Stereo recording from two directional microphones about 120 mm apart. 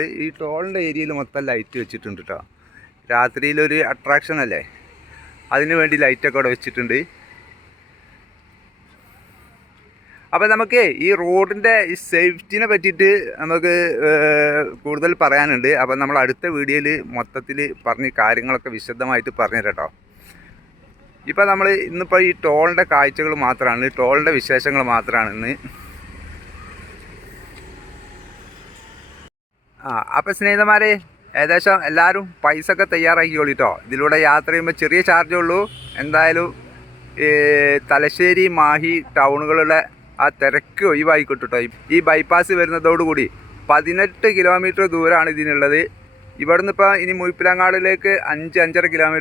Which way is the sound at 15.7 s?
15° right (ahead or behind).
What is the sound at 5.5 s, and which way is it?
Speech, 10° right (ahead or behind).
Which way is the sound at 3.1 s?
25° right (ahead or behind).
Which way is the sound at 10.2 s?
5° right (ahead or behind).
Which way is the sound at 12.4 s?
35° right (ahead or behind).